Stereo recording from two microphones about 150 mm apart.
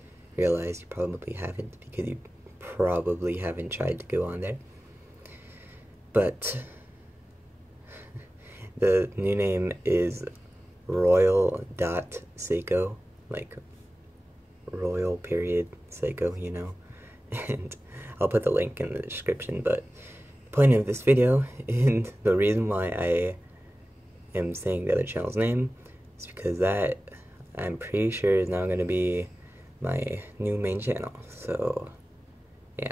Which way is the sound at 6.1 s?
15° right (ahead or behind).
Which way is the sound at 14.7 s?
20° right (ahead or behind).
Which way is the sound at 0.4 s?
15° right (ahead or behind).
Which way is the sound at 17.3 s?
15° right (ahead or behind).